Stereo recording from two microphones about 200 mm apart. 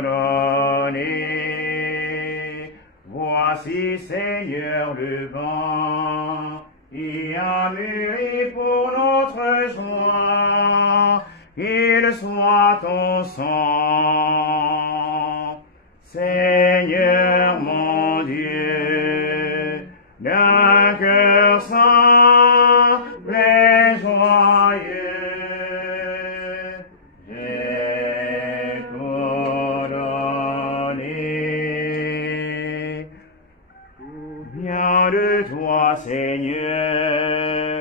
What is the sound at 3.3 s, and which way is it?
Mantra, 55° left (ahead or behind).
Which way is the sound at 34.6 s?
40° left (ahead or behind).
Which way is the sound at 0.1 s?
50° left (ahead or behind).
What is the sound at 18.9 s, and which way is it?
Mantra, 50° left (ahead or behind).